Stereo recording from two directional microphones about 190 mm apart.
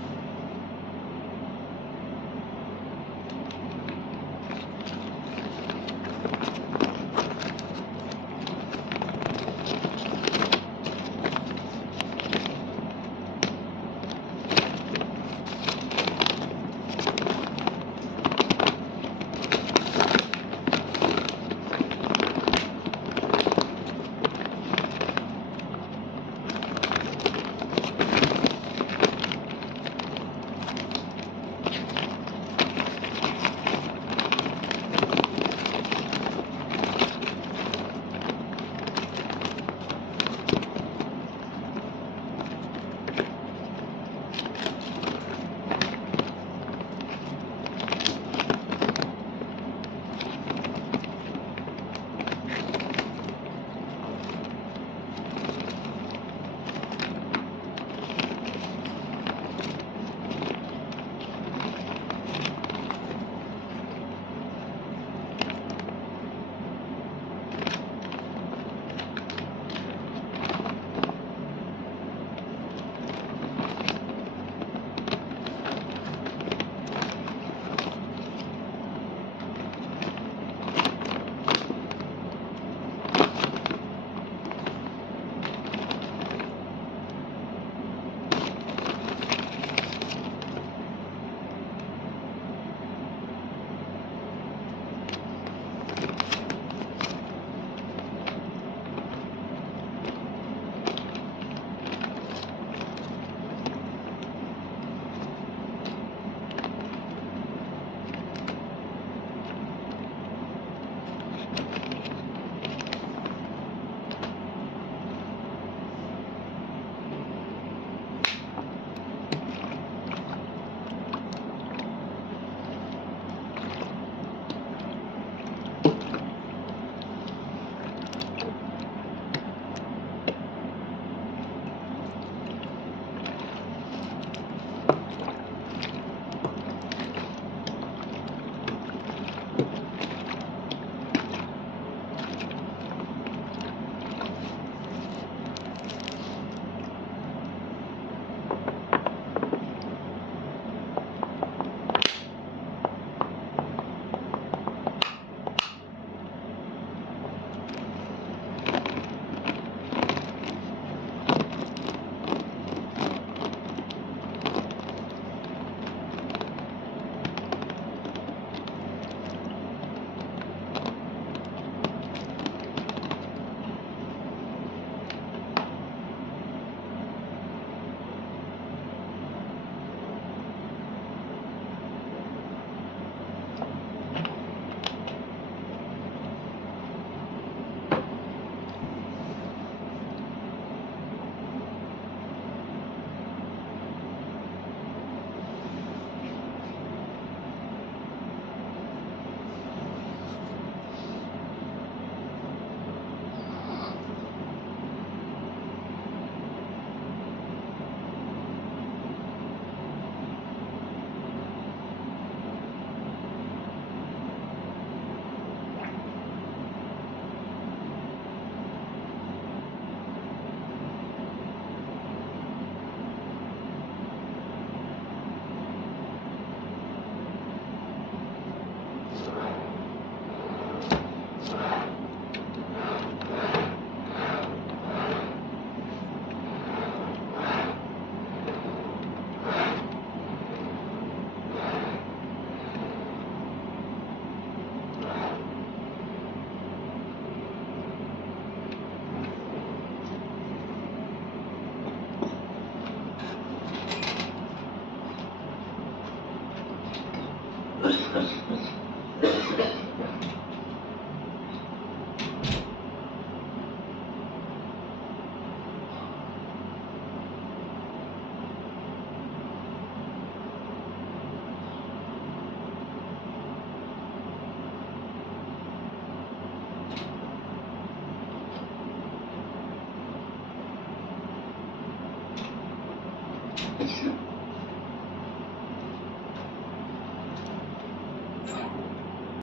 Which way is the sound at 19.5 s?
55° left (ahead or behind).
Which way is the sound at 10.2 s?
45° left (ahead or behind).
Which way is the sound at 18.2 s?
40° left (ahead or behind).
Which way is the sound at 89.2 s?
50° left (ahead or behind).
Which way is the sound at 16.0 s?
30° left (ahead or behind).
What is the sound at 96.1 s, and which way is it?
Shuffling cards, 45° left (ahead or behind).